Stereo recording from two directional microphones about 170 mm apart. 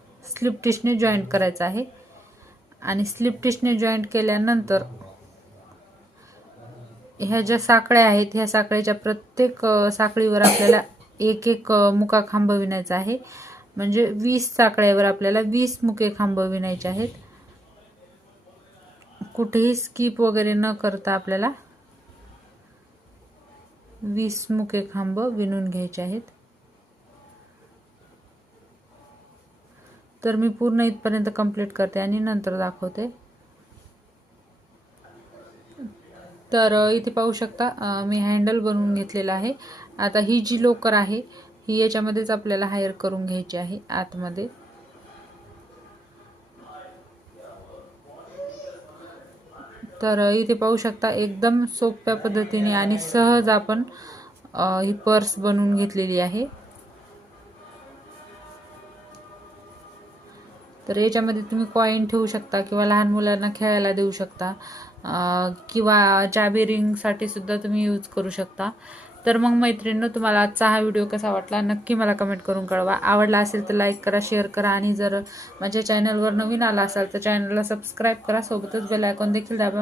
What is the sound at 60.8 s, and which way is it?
A woman's voice, 20° right (ahead or behind).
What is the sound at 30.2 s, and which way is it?
Speech, 15° right (ahead or behind).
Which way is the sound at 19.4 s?
15° right (ahead or behind).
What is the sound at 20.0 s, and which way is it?
Speech, 15° right (ahead or behind).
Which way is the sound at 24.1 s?
15° right (ahead or behind).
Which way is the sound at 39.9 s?
20° right (ahead or behind).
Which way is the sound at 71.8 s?
10° right (ahead or behind).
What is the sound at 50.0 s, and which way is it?
Speech, 20° right (ahead or behind).